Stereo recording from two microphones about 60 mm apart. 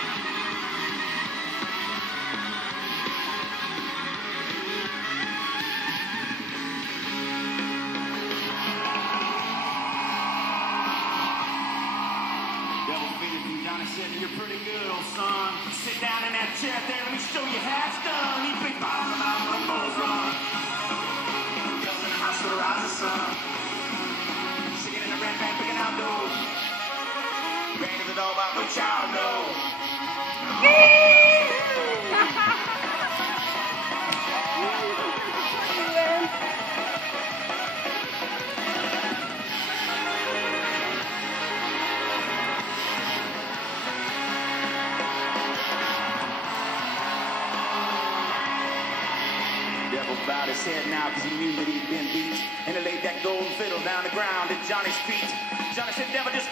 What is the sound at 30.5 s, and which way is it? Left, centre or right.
Music, left.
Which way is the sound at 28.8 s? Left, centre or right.
Left.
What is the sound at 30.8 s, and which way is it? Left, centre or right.
Music, left.